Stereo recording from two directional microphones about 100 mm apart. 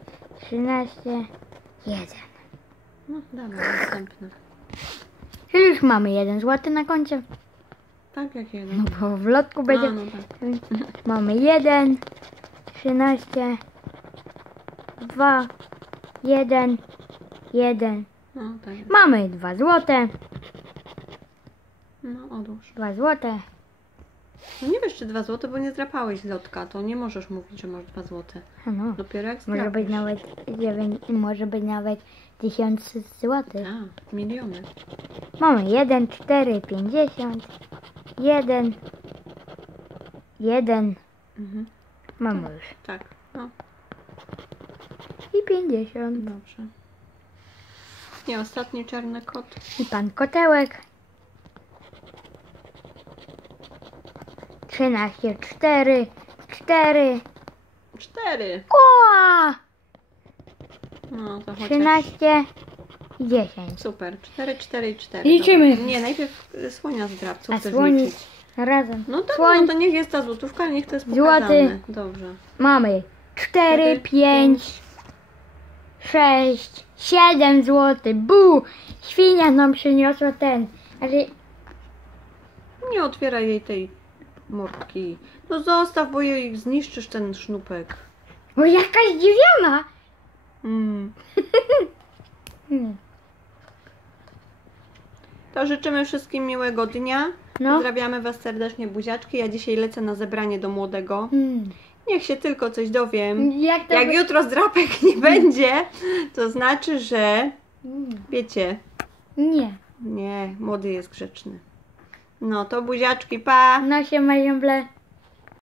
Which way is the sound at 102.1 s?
10° right (ahead or behind).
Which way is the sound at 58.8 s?
60° left (ahead or behind).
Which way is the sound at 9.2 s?
30° left (ahead or behind).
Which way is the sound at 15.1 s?
35° left (ahead or behind).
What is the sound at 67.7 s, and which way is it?
A woman's voice, 65° left (ahead or behind).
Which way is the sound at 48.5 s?
25° right (ahead or behind).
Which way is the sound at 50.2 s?
30° left (ahead or behind).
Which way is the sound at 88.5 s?
70° left (ahead or behind).